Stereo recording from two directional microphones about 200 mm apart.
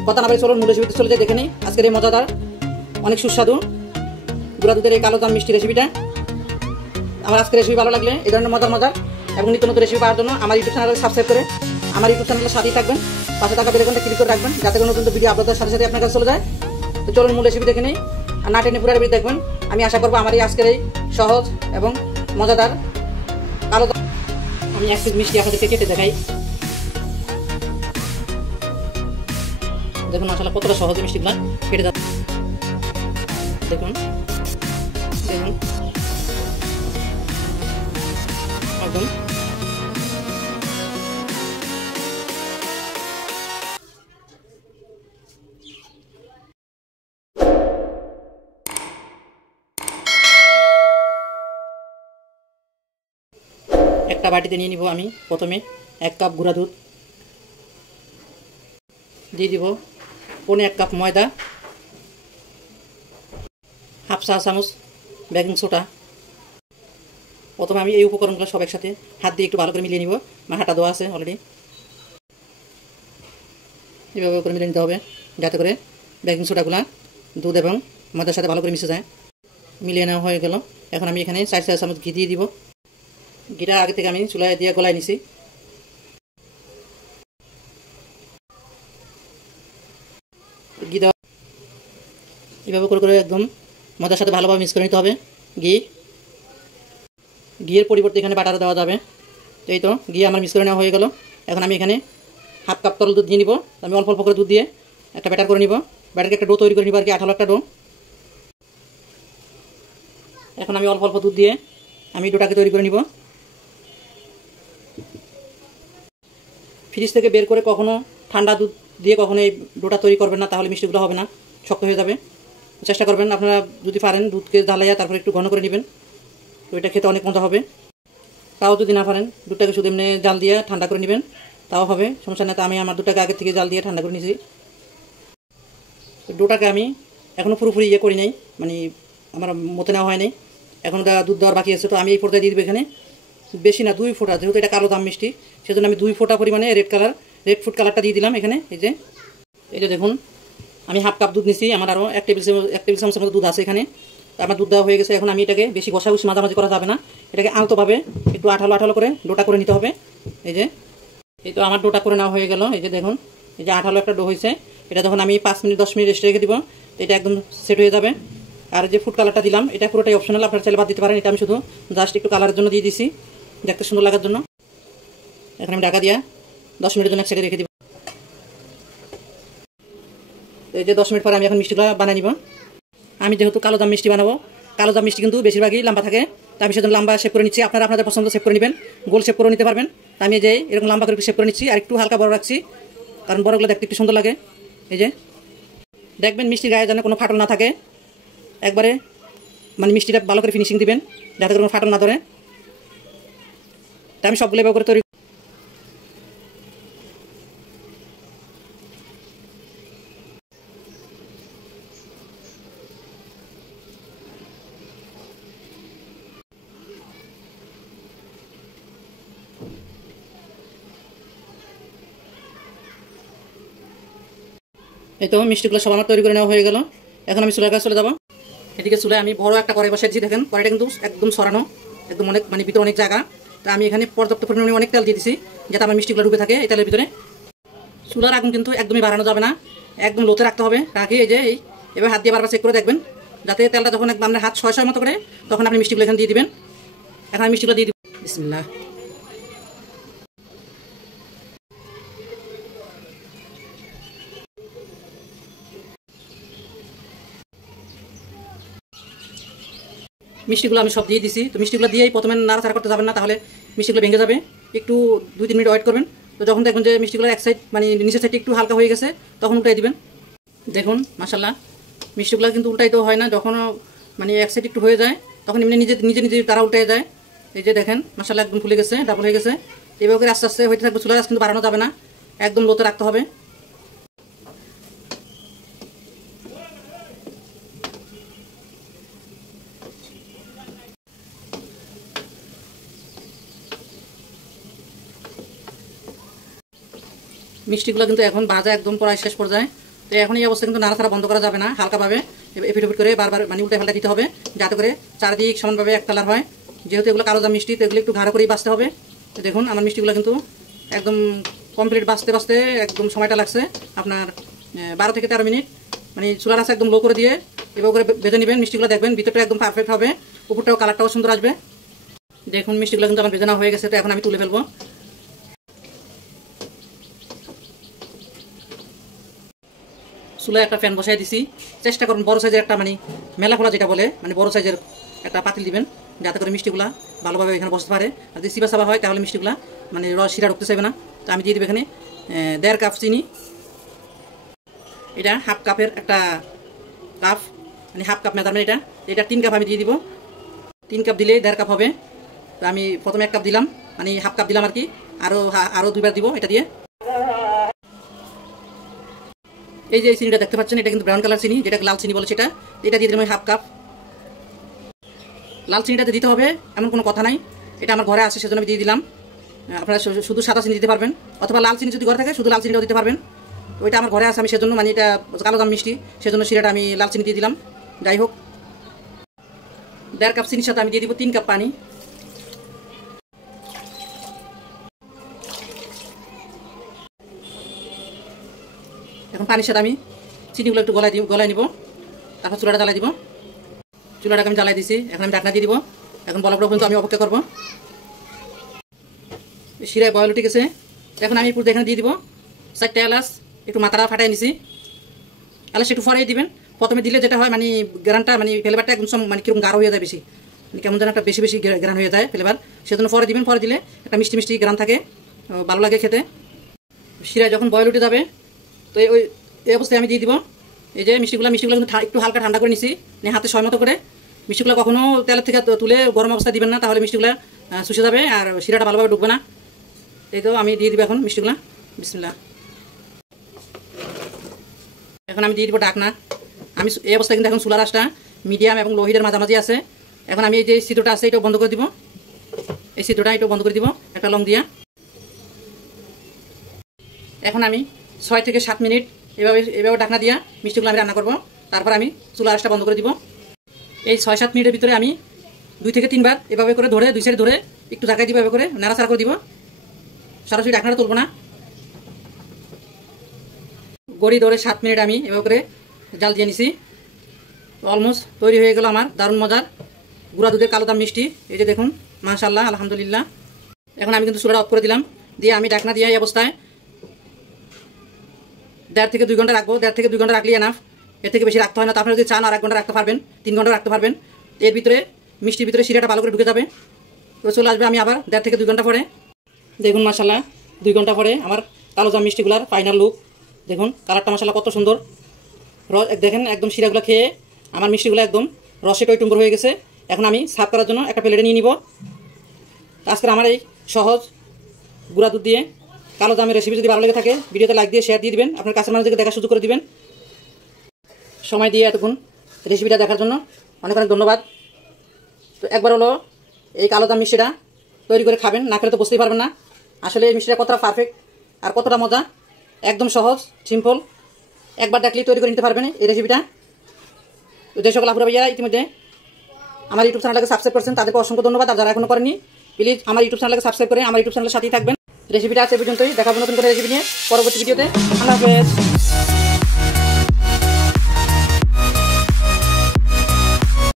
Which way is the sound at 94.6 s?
35° right (ahead or behind).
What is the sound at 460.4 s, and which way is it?
A woman's voice, 50° right (ahead or behind).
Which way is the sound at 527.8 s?
25° right (ahead or behind).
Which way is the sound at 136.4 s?
40° right (ahead or behind).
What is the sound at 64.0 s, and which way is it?
Speech, 40° right (ahead or behind).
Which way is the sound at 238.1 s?
60° right (ahead or behind).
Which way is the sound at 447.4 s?
60° right (ahead or behind).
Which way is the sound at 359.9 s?
60° right (ahead or behind).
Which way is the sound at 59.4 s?
40° right (ahead or behind).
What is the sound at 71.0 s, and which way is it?
Speech, 40° right (ahead or behind).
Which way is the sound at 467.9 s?
60° right (ahead or behind).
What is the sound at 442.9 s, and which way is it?
Speech, 55° right (ahead or behind).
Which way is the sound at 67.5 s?
40° right (ahead or behind).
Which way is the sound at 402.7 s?
60° right (ahead or behind).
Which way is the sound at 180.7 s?
30° right (ahead or behind).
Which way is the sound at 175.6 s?
35° right (ahead or behind).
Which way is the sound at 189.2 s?
45° right (ahead or behind).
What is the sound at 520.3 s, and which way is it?
Speech, 15° right (ahead or behind).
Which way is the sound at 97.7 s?
30° right (ahead or behind).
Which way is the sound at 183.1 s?
45° right (ahead or behind).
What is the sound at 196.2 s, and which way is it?
Speech, 45° right (ahead or behind).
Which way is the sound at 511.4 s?
25° right (ahead or behind).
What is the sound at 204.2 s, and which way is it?
Speech, 45° right (ahead or behind).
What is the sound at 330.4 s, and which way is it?
Speech, 60° right (ahead or behind).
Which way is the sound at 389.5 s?
60° right (ahead or behind).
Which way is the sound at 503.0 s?
40° right (ahead or behind).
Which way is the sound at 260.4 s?
55° right (ahead or behind).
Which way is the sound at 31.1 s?
35° right (ahead or behind).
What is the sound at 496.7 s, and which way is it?
Speech, 40° right (ahead or behind).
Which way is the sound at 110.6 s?
25° right (ahead or behind).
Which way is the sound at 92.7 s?
35° right (ahead or behind).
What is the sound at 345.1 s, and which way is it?
Speech, 60° right (ahead or behind).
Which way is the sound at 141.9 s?
40° right (ahead or behind).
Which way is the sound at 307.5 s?
60° right (ahead or behind).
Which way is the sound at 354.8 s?
55° right (ahead or behind).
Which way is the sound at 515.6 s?
10° right (ahead or behind).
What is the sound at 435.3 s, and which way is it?
Speech, 60° right (ahead or behind).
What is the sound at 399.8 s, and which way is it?
Speech, 55° right (ahead or behind).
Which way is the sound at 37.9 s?
Centre (ahead or behind).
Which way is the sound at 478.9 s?
60° right (ahead or behind).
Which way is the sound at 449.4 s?
60° right (ahead or behind).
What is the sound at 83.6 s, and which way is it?
Speech, 45° right (ahead or behind).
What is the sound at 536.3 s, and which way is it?
Music, centre (ahead or behind).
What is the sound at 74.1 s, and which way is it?
Speech, 40° right (ahead or behind).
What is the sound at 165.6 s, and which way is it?
Speech, 30° right (ahead or behind).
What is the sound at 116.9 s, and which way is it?
Speech, 30° right (ahead or behind).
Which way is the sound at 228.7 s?
55° right (ahead or behind).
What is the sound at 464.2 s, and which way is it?
Speech, 55° right (ahead or behind).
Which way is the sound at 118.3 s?
30° right (ahead or behind).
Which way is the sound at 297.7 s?
60° right (ahead or behind).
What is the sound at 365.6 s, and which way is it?
A man's voice, 60° right (ahead or behind).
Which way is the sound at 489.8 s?
40° right (ahead or behind).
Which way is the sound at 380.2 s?
55° right (ahead or behind).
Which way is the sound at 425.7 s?
60° right (ahead or behind).